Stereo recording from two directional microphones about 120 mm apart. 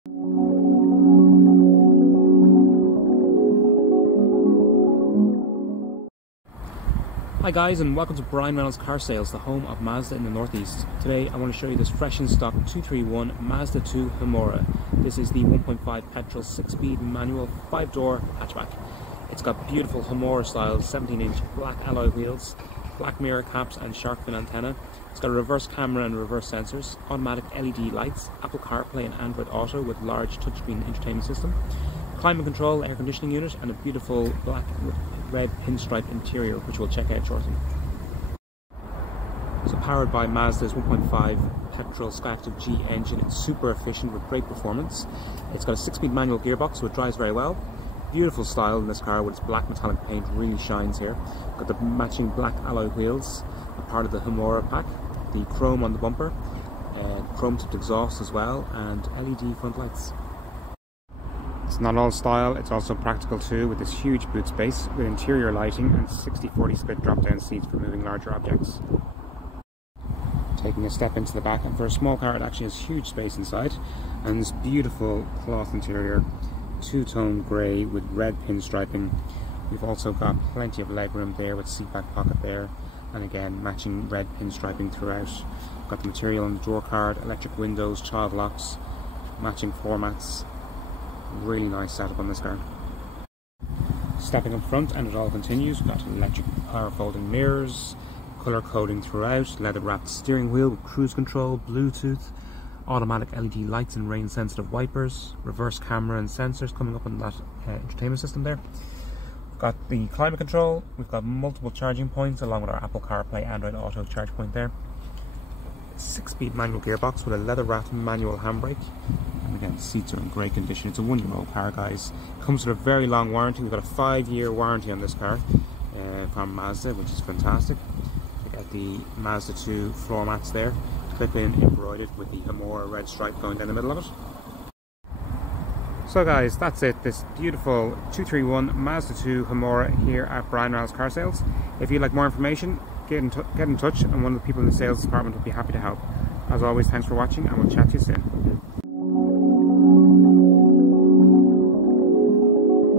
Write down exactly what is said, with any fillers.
Hi guys, and welcome to Brian Reynolds Car Sales, the home of Mazda in the Northeast. Today I want to show you this fresh in stock two three one Mazda two Himura. This is the one point five petrol six speed manual five door hatchback. It's got beautiful Himura style seventeen inch black alloy wheels, black mirror caps and shark fin antenna. It's got a reverse camera and reverse sensors, automatic L E D lights, Apple CarPlay and Android Auto with large touchscreen entertainment system, climate control, air conditioning unit, and a beautiful black with red pinstripe interior, which we'll check out shortly. So powered by Mazda's one point five petrol Skyactiv G engine, it's super efficient with great performance. It's got a six speed manual gearbox, so it drives very well. Beautiful style in this car with its black metallic paint, really shines here. Got the matching black alloy wheels, a part of the Himura pack, the chrome on the bumper, and chrome tipped exhaust as well, and L E D front lights. It's not all style, it's also practical too, with this huge boot space with interior lighting and sixty forty split drop down seats for moving larger objects. Taking a step into the back, and for a small car it actually has huge space inside, and this beautiful cloth interior, two-tone grey with red pinstriping. We've also got plenty of legroom there with seat back pocket there, and again matching red pinstriping throughout. Got the material on the door card, electric windows, child locks, matching floor mats. Really nice setup on this car. Stepping up front, and it all continues. We've got electric power folding mirrors, colour coding throughout, leather wrapped steering wheel with cruise control, Bluetooth, automatic L E D lights and rain sensitive wipers, reverse camera and sensors coming up on that uh, entertainment system there. We've got the climate control, we've got multiple charging points along with our Apple CarPlay Android Auto charge point there. six speed manual gearbox with a leather wrapped manual handbrake. And again, the seats are in great condition. It's a one year old car, guys. Comes with a very long warranty. We've got a five year warranty on this car uh, from Mazda, which is fantastic. Check out the Mazda two floor mats there, clip in embroidered with the Himura red stripe going down the middle of it. So guys, that's it. This beautiful two three one Mazda two Himura here at Brian Reynolds Car Sales. If you'd like more information, get in, get in touch, and one of the people in the sales department will be happy to help. As always, thanks for watching, and we'll chat to you soon.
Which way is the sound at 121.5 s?
40° left (ahead or behind).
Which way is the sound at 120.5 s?
45° left (ahead or behind).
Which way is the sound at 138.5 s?
25° left (ahead or behind).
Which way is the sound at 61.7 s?
5° right (ahead or behind).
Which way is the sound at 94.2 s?
55° left (ahead or behind).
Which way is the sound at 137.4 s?
20° left (ahead or behind).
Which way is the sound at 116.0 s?
20° left (ahead or behind).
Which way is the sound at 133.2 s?
35° left (ahead or behind).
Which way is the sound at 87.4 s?
45° left (ahead or behind).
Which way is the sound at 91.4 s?
35° left (ahead or behind).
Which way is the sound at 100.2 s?
30° left (ahead or behind).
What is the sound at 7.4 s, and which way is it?
Speech, 45° left (ahead or behind).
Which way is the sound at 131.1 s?
30° left (ahead or behind).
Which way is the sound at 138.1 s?
5° left (ahead or behind).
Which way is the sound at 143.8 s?
10° left (ahead or behind).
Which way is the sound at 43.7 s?
40° left (ahead or behind).